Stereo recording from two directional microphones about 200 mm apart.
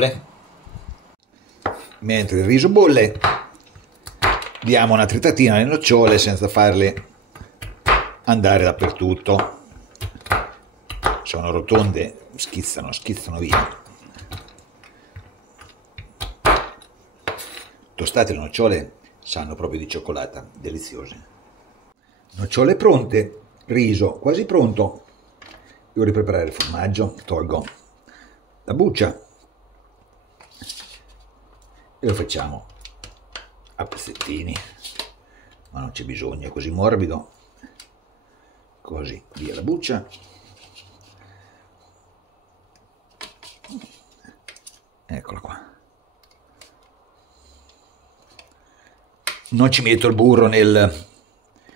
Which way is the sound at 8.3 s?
50° right (ahead or behind).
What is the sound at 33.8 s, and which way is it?
Speech, 60° right (ahead or behind).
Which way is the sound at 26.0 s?
55° right (ahead or behind).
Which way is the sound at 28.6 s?
60° right (ahead or behind).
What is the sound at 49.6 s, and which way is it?
Speech, 60° right (ahead or behind).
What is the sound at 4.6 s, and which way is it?
Speech, 45° right (ahead or behind).